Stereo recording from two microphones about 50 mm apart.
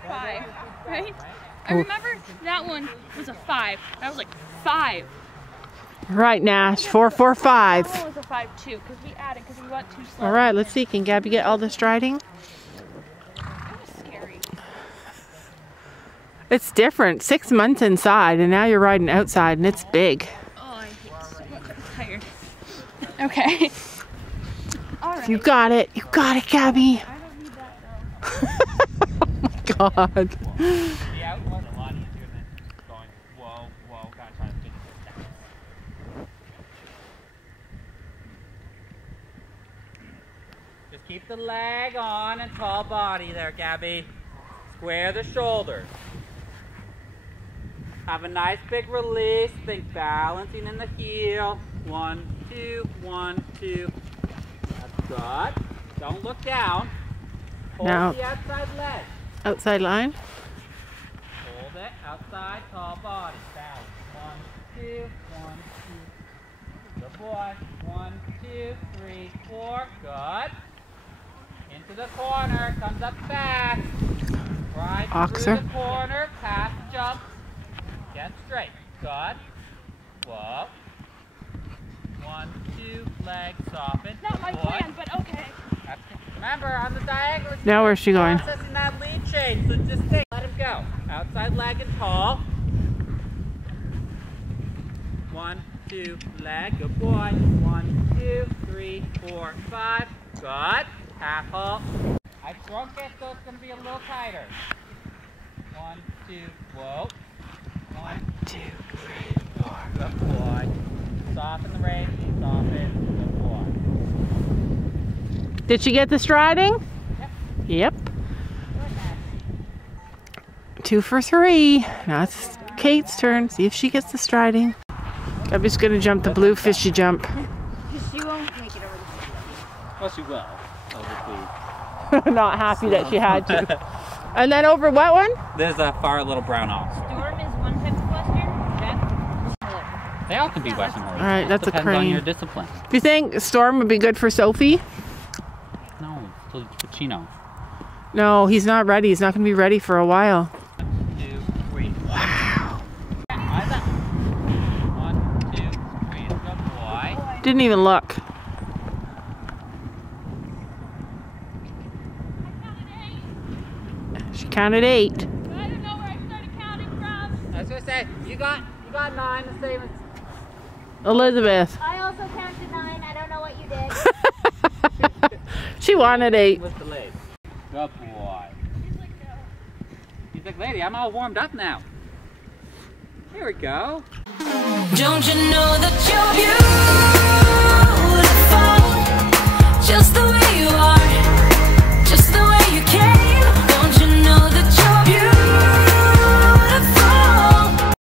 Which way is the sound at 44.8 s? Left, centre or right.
Right.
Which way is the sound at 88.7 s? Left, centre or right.
Left.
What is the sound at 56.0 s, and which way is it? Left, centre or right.
Speech, left.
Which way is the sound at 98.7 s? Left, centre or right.
Right.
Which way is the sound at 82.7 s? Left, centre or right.
Right.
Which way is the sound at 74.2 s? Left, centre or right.
Centre.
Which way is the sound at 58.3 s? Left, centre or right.
Left.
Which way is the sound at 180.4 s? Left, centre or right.
Right.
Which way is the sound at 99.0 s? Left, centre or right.
Centre.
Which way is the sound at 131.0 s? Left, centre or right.
Centre.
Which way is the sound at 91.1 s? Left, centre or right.
Left.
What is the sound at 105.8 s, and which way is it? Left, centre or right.
Speech, right.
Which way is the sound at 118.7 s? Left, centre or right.
Centre.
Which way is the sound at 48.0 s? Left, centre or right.
Right.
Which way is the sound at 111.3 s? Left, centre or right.
Left.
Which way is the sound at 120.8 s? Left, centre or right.
Centre.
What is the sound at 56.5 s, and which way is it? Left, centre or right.
Speech, left.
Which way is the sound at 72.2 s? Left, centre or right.
Right.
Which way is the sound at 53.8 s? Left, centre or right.
Centre.